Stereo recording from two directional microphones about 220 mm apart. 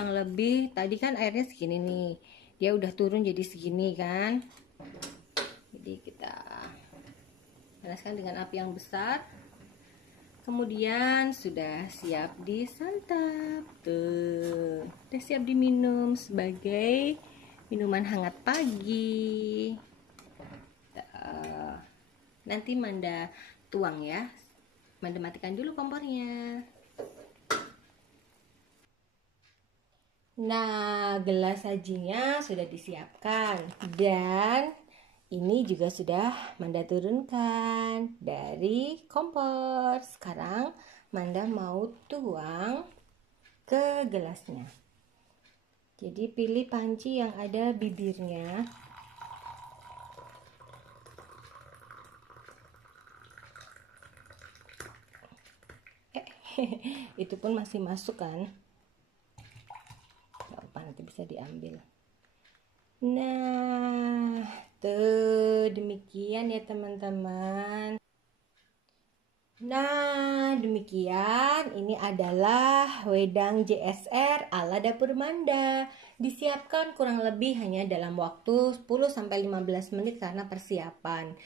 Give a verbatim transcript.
lebih. Tadi kan airnya segini nih, dia udah turun jadi segini kan. Jadi kita panaskan dengan api yang besar. Kemudian sudah siap disantap. Tuh, udah siap diminum sebagai minuman hangat pagi. Tuh. Nanti Manda tuang ya. Manda matikan dulu kompornya. Nah, gelas sajinya sudah disiapkan. Dan ini juga sudah Manda turunkan dari kompor. Sekarang Manda mau tuang ke gelasnya. Jadi pilih panci yang ada bibirnya. Eh, itu pun masih masuk kan? Gak apa, nanti bisa diambil. Nah, tuh demikian ya teman-teman. Nah, demikian ini adalah wedang J S R ala dapur Manda. Disiapkan kurang lebih hanya dalam waktu sepuluh sampai lima belas menit karena persiapan.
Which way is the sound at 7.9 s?
50° left (ahead or behind).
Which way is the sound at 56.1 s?
35° right (ahead or behind).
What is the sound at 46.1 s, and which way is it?
Speech, 35° right (ahead or behind).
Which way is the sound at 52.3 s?
5° left (ahead or behind).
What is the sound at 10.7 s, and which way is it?
Speech, 50° left (ahead or behind).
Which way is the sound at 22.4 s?
50° left (ahead or behind).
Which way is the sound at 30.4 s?
20° right (ahead or behind).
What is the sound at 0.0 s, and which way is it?
Speech, 50° left (ahead or behind).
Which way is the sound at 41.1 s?
35° right (ahead or behind).